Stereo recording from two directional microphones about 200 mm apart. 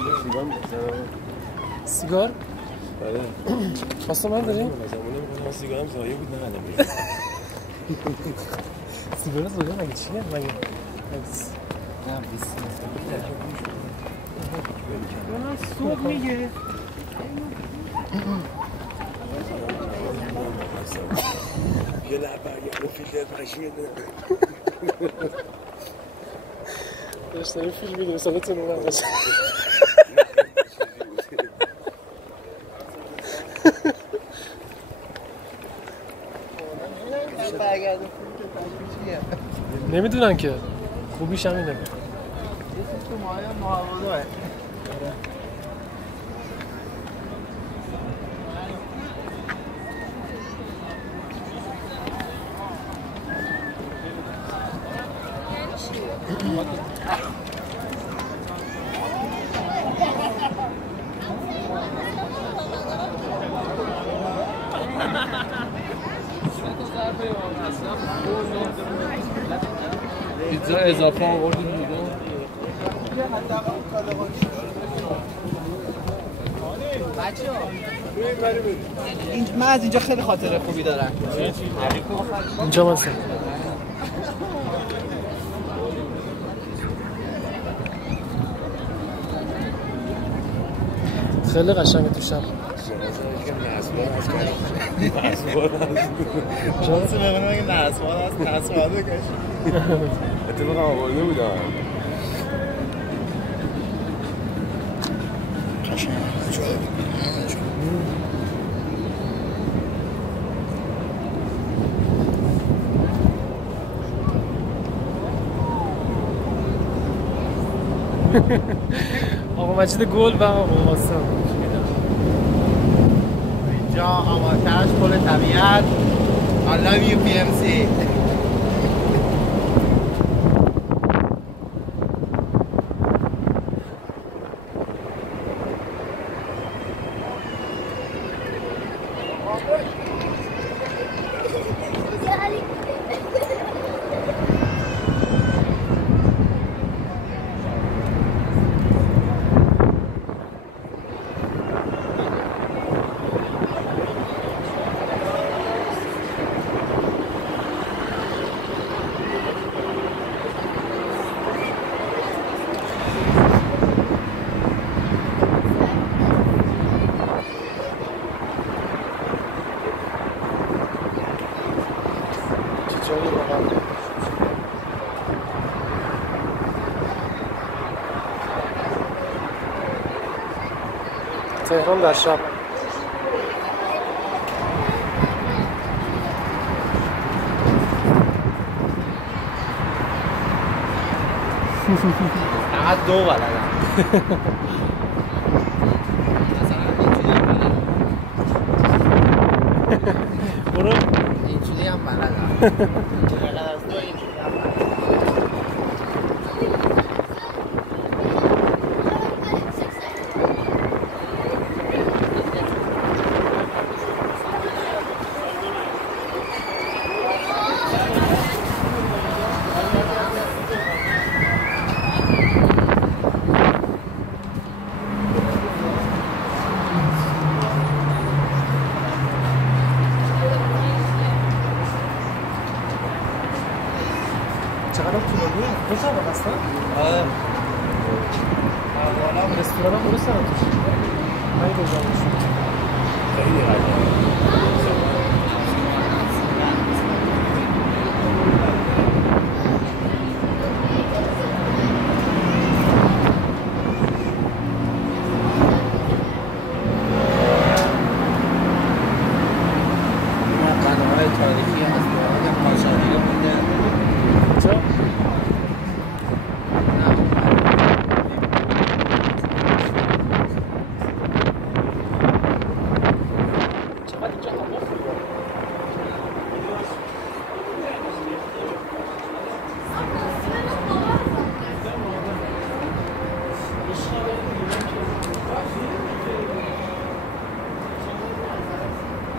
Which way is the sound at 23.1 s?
50° left (ahead or behind).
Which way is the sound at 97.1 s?
40° left (ahead or behind).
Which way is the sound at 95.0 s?
45° left (ahead or behind).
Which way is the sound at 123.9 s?
10° left (ahead or behind).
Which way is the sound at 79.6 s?
35° right (ahead or behind).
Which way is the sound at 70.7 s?
50° left (ahead or behind).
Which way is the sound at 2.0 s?
20° left (ahead or behind).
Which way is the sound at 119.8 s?
5° left (ahead or behind).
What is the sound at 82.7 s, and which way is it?
Speech, 5° left (ahead or behind).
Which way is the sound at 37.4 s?
45° left (ahead or behind).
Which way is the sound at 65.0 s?
Centre (ahead or behind).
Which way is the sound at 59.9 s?
40° right (ahead or behind).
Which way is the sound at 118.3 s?
10° left (ahead or behind).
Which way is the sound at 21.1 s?
25° left (ahead or behind).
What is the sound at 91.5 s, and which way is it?
Speech, 20° left (ahead or behind).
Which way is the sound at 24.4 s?
25° left (ahead or behind).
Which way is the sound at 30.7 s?
20° left (ahead or behind).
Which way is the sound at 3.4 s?
20° left (ahead or behind).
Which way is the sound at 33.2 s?
20° left (ahead or behind).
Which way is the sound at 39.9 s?
5° right (ahead or behind).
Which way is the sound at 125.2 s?
5° left (ahead or behind).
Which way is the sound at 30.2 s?
5° left (ahead or behind).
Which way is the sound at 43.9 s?
15° left (ahead or behind).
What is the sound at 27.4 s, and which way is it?
Speech, 20° left (ahead or behind).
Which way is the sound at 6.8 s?
15° left (ahead or behind).